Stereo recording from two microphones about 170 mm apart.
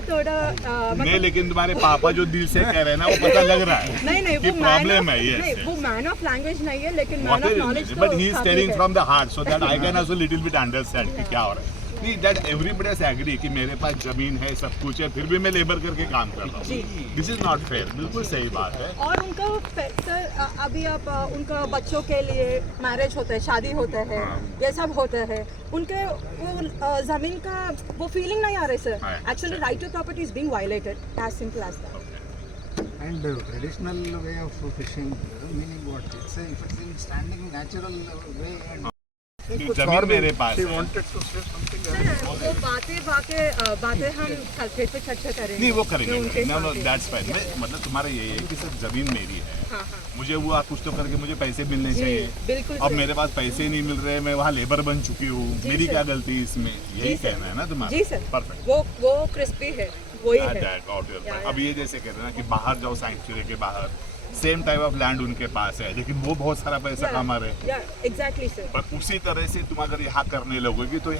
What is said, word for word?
थोड़ा नहीं, लेकिन तुम्हारे पापा जो दिल से कह रहे हैं ना वो पता लग रहा है। नहीं नहीं वो प्रॉब्लम है ये, नहीं वो मैन ऑफ लैंग्वेज नहीं है, लेकिन man of knowledge. But he is telling from the heart so that I can also little bit understand कि क्या हो रहा है। नहीं, दैट एवरीबडी हैज एग्री कि मेरे पास जमीन है, सब कुछ है, फिर भी मैं लेबर करके काम कर रहा हूँ। दिस इज नॉट फेयर, बिल्कुल सही बात है। और उनका सर अभी आप उनका बच्चों के लिए मैरिज होता है, शादी होता है, ये सब होता है, उनके वो जमीन का वो फीलिंग नहीं आ रही sir. Actually right to property is being violated, as simple as that. And uh, traditional way of fishing, meaning what? It's a, if it's in standing natural way and जमीन मेरे पास है। वो बातें बातें बातें हम खेत पे चर्चा करेंगे। नहीं वो करेंगे, नो नो दैट्स फाइन। मतलब तुम्हारा यही है कि सर जमीन मेरी है, हाँ, हाँ। मुझे वो आप कुछ तो करके मुझे पैसे मिलने चाहिए। अब मेरे पास पैसे नहीं मिल रहे, मैं वहाँ लेबर बन चुकी हूँ, मेरी क्या गलती इसमें? यही कहना है ना तुम्हारा? जी सर, परफेक्ट। वो वो क्रिस्पी है, वही है। अब ये जैसे कहते हैं ना कि बाहर जाओ सैंक्चुरी के बाहर, सेम टाइप ऑफ लैंड उनके पास है, लेकिन वो बहुत सारा पैसा कमा रहे हैं। Exactly sir. पर उसी तरह से तुम अगर यहाँ करने लगोगे तो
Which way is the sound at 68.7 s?
20° left (ahead or behind).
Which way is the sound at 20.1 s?
20° right (ahead or behind).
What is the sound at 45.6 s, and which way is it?
Speech, 20° left (ahead or behind).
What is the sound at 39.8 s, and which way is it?
Speech, 20° left (ahead or behind).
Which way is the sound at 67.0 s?
5° right (ahead or behind).